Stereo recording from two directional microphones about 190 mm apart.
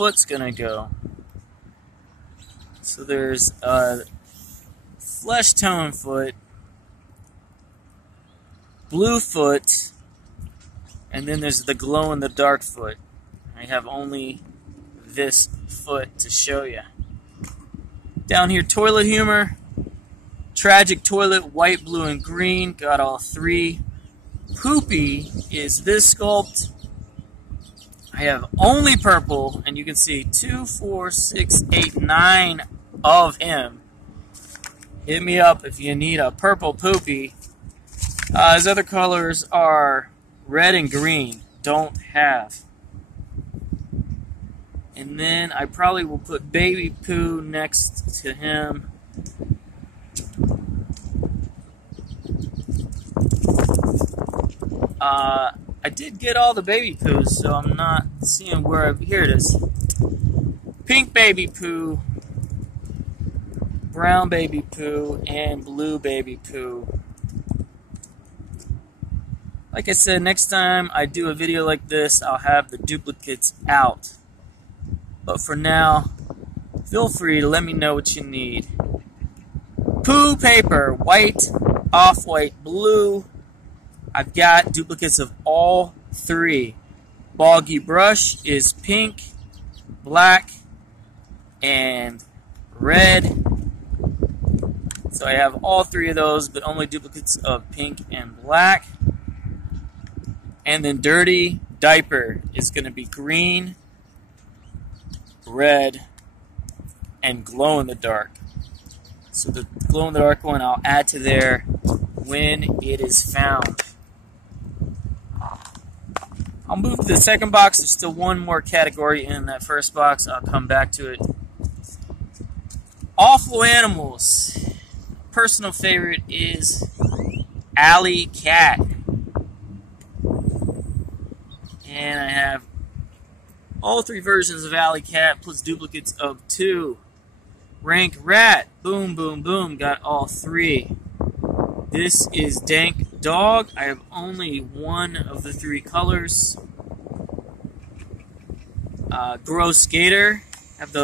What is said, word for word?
foot's gonna go. So there's a flesh tone foot, blue foot, and then there's the glow in the dark foot. I have only this foot to show you. Down here, toilet humor, tragic toilet, white, blue, and green, got all three. Poopy is this sculpt. I have only purple, and you can see two, four, six, eight, nine of him. Hit me up if you need a purple Poopy. Uh, his other colors are red and green. Don't have. And then I probably will put Baby Poo next to him. Uh, I did get all the Baby Poos, so I'm not seeing where I... Here it is. Pink Baby Poo, brown Baby Poo, and blue Baby Poo. Like I said, next time I do a video like this, I'll have the duplicates out. But for now, feel free to let me know what you need. Poo paper, white, off-white, blue. I've got duplicates of all three. Boggy brush is pink, black, and red. So I have all three of those, but only duplicates of pink and black. And then dirty diaper is going to be green, red, and glow in the dark. So the glow in the dark one I'll add to there when it is found. I'll move to the second box. There's still one more category in that first box. I'll come back to it. Awful Animals. Personal favorite is Alley Cat. And I have all three versions of Alley Cat plus duplicates of two. Rank Rat. Boom, boom, boom. Got all three. This is Dank Dog. I have only one of the three colors. Uh, Gross Skater.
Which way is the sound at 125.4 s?
5° right (ahead or behind).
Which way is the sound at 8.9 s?
10° right (ahead or behind).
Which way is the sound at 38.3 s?
10° right (ahead or behind).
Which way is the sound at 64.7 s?
5° right (ahead or behind).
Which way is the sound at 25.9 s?
5° right (ahead or behind).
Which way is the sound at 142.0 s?
Centre (ahead or behind).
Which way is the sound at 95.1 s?
15° right (ahead or behind).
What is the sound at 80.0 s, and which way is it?
Speech, 10° right (ahead or behind).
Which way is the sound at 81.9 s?
15° right (ahead or behind).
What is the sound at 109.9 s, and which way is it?
Speech, 10° right (ahead or behind).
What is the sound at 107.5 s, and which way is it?
Speech, 15° right (ahead or behind).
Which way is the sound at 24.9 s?
65° right (ahead or behind).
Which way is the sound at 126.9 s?
10° right (ahead or behind).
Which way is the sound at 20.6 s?
10° right (ahead or behind).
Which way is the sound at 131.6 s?
10° right (ahead or behind).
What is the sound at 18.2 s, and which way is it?
Speech, 10° right (ahead or behind).